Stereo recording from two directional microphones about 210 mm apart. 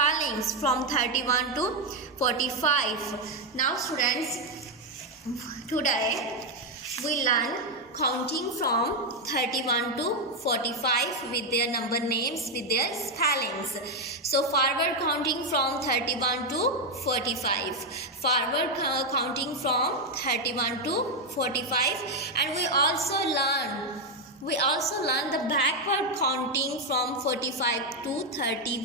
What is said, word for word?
Links from thirty-one to forty-five. Now students, today we learn counting from thirty-one to forty-five with their number names, with their spellings. So forward counting from thirty-one to forty-five. Forward uh, counting from thirty-one to forty-five, and we also learn we also learn the backward counting from forty-five to thirty.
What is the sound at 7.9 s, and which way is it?
A woman's voice, 50° left (ahead or behind).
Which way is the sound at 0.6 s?
35° left (ahead or behind).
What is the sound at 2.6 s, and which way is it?
A woman's voice, 35° left (ahead or behind).